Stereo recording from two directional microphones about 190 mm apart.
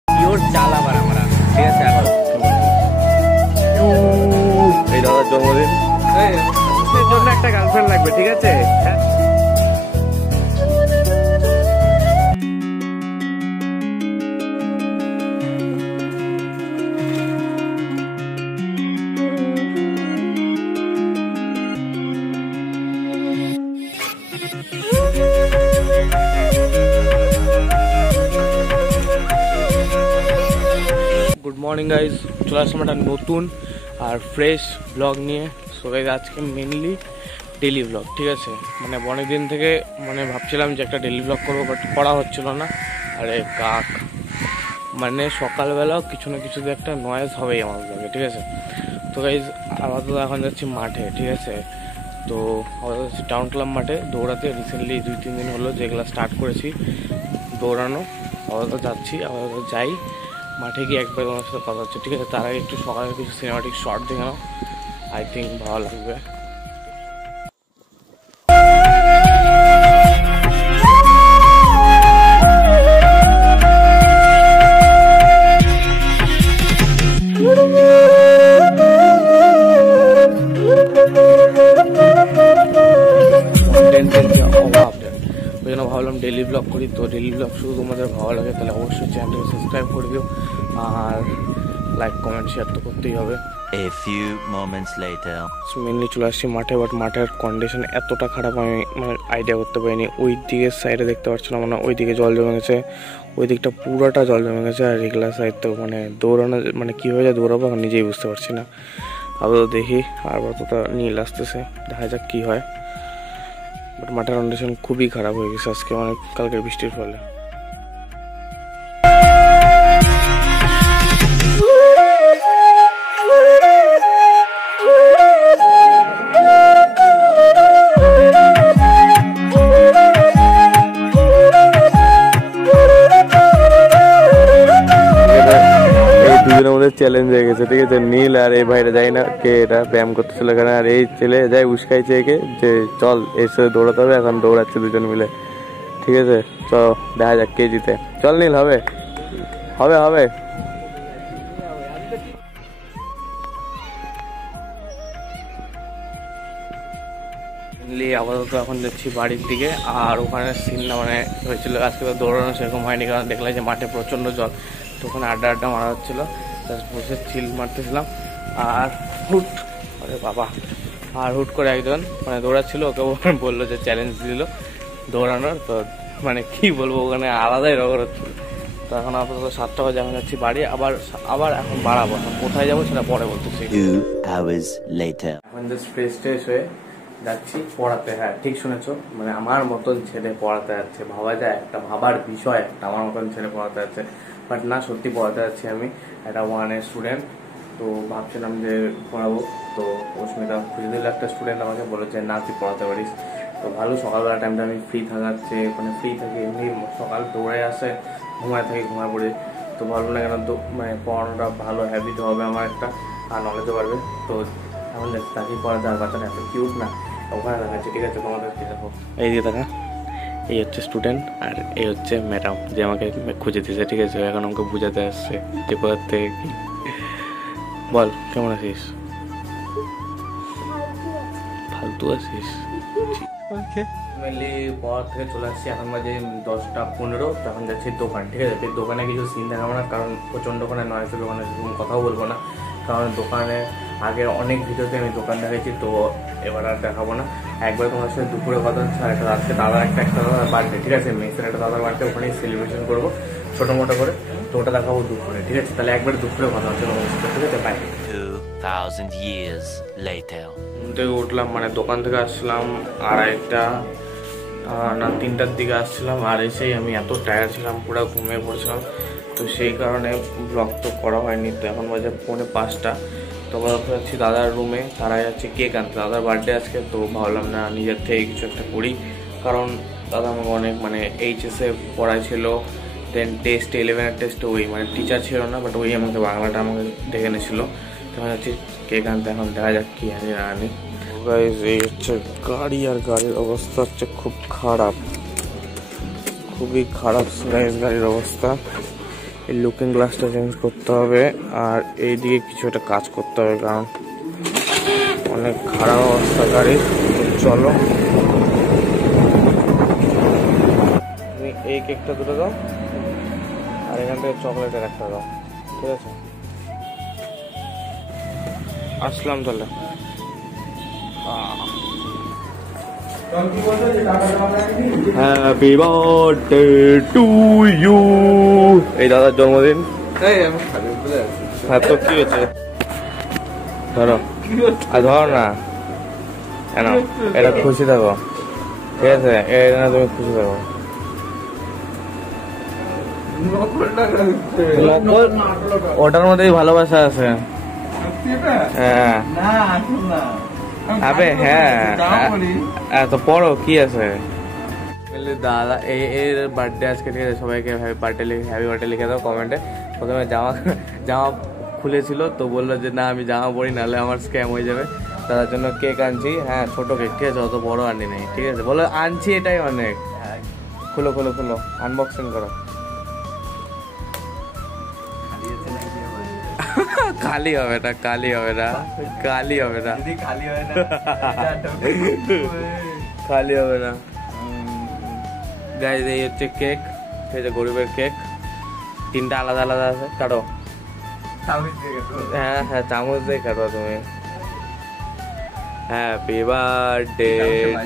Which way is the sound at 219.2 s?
Centre (ahead or behind).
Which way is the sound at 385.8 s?
5° right (ahead or behind).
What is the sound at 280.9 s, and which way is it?
Speech, 5° right (ahead or behind).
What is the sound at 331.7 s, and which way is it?
Speech, centre (ahead or behind).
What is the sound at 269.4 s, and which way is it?
Speech, 5° left (ahead or behind).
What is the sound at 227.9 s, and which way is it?
Speech, centre (ahead or behind).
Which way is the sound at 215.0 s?
Centre (ahead or behind).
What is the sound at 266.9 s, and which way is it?
Speech, centre (ahead or behind).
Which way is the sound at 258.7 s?
Centre (ahead or behind).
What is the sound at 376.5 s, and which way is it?
Speech, centre (ahead or behind).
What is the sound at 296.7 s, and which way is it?
Speech, centre (ahead or behind).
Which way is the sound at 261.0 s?
5° left (ahead or behind).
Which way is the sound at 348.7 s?
Centre (ahead or behind).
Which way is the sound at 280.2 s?
5° right (ahead or behind).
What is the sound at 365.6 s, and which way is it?
A man's voice, 15° left (ahead or behind).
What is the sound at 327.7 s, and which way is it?
Speech, centre (ahead or behind).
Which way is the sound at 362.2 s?
5° right (ahead or behind).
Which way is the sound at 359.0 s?
5° left (ahead or behind).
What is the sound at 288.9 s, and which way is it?
Speech, centre (ahead or behind).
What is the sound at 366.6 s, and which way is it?
Music, 10° left (ahead or behind).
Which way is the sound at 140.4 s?
15° left (ahead or behind).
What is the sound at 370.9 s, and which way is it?
A man's voice, 15° left (ahead or behind).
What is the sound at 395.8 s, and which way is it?
Speech, centre (ahead or behind).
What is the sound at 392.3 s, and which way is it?
Speech, 5° left (ahead or behind).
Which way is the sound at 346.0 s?
10° right (ahead or behind).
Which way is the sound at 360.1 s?
Centre (ahead or behind).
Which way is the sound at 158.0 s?
5° right (ahead or behind).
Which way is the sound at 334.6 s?
Centre (ahead or behind).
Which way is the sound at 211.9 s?
Centre (ahead or behind).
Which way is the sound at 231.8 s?
Centre (ahead or behind).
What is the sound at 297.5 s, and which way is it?
Speech, 10° right (ahead or behind).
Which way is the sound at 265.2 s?
10° left (ahead or behind).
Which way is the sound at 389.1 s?
5° left (ahead or behind).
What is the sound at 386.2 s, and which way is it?
Speech, 5° left (ahead or behind).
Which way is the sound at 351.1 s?
5° left (ahead or behind).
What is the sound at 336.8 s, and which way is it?
Speech, 5° right (ahead or behind).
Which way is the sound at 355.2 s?
Centre (ahead or behind).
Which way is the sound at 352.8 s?
Centre (ahead or behind).